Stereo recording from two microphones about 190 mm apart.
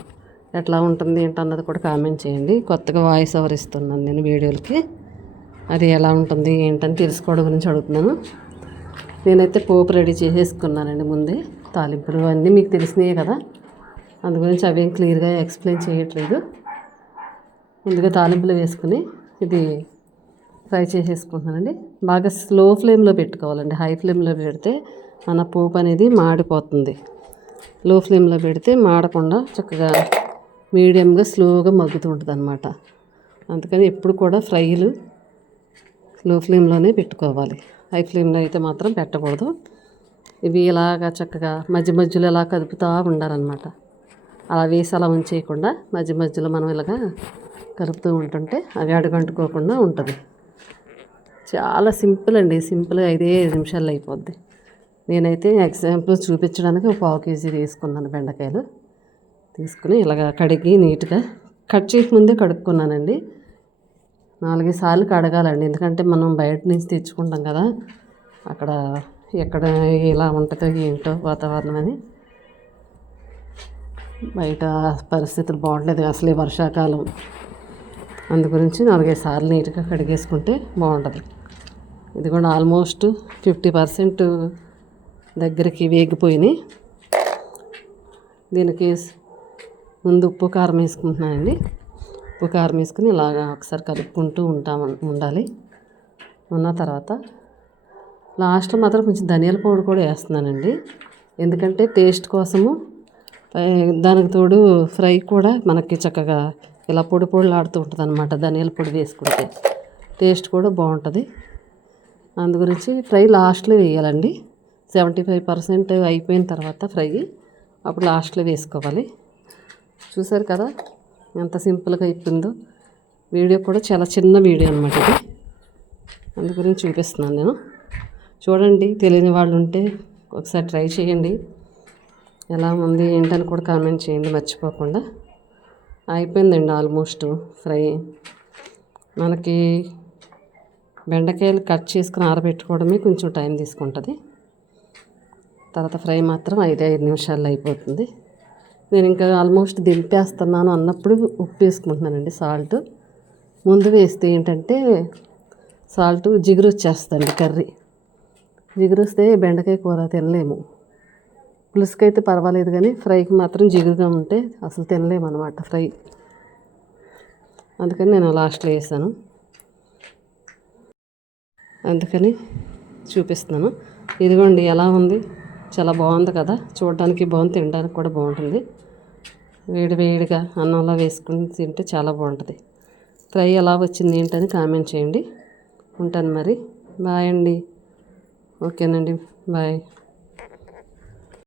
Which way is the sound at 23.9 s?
10° right (ahead or behind).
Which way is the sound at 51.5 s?
15° right (ahead or behind).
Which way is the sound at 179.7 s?
20° right (ahead or behind).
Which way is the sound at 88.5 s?
20° right (ahead or behind).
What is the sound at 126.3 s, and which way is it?
A woman's voice, 25° right (ahead or behind).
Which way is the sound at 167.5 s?
20° right (ahead or behind).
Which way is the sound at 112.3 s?
20° right (ahead or behind).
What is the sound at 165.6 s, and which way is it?
A woman's voice, 20° right (ahead or behind).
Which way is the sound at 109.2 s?
10° right (ahead or behind).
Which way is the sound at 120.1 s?
15° right (ahead or behind).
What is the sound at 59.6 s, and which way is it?
A woman's voice, 20° right (ahead or behind).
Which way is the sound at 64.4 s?
15° right (ahead or behind).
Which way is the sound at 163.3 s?
25° right (ahead or behind).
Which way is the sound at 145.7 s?
25° right (ahead or behind).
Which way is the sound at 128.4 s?
25° right (ahead or behind).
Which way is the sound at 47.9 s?
Centre (ahead or behind).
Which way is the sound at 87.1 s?
15° right (ahead or behind).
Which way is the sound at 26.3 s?
25° right (ahead or behind).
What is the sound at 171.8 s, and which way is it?
A woman's voice, 35° right (ahead or behind).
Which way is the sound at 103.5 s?
30° right (ahead or behind).